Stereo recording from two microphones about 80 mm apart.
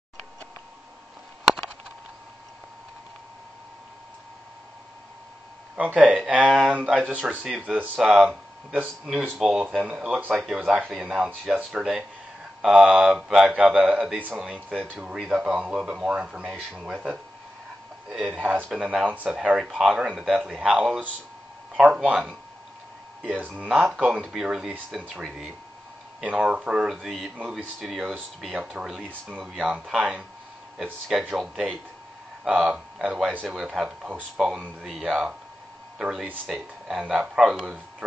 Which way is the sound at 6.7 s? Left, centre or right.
Centre.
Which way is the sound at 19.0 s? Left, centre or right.
Centre.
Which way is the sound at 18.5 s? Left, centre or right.
Centre.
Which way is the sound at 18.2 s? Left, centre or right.
Centre.